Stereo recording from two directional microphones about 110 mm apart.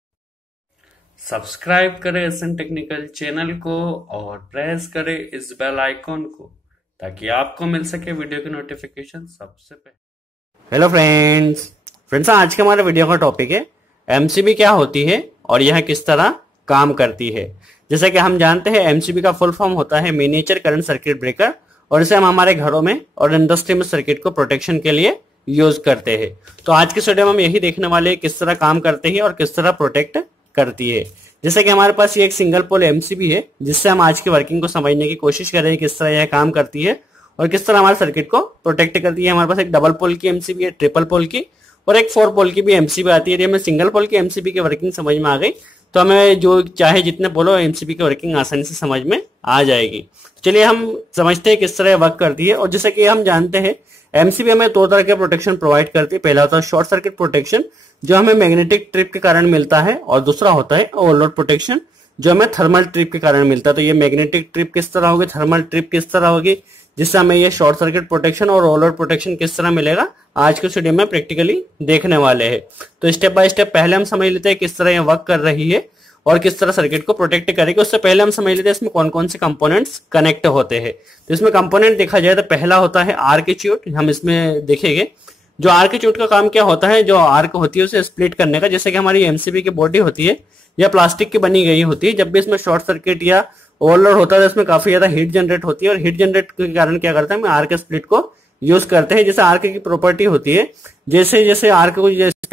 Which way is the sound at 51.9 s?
15° right (ahead or behind).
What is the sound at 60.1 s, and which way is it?
Speech, 40° right (ahead or behind).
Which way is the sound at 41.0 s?
5° left (ahead or behind).